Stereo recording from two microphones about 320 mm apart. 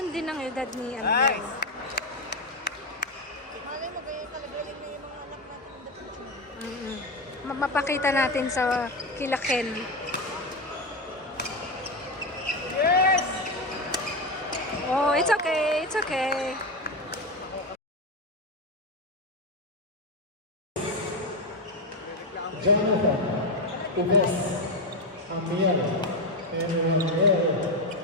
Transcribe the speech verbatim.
Hindi ng edad ni Andres. Malay mo, kaya kalagaling na yung mga anak natin in the future. Mm-hmm. Mapakita natin sa kila Ken. Yes! Oh, it's okay, it's okay. Jennifer, Ines, Amir, and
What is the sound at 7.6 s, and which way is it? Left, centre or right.
A woman's voice, centre.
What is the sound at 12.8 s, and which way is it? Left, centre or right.
Basketball bounce, left.